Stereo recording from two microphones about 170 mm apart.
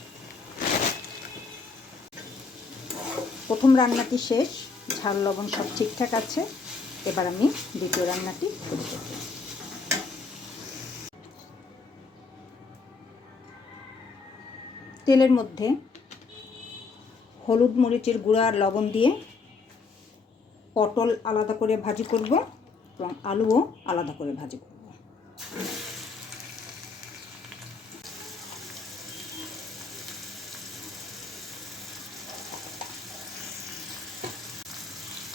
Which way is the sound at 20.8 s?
25° left (ahead or behind).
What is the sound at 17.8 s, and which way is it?
Speech, 35° left (ahead or behind).